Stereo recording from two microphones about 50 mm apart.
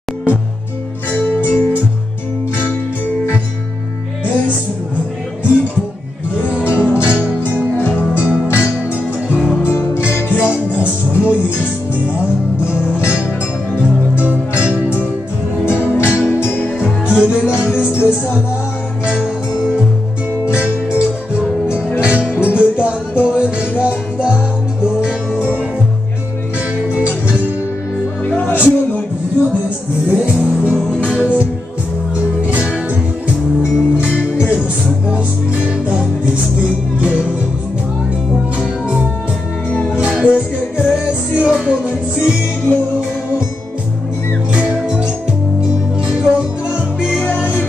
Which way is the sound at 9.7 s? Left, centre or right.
Left.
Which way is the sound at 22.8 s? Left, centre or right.
Right.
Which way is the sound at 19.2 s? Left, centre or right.
Centre.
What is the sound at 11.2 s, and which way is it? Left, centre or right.
Music, left.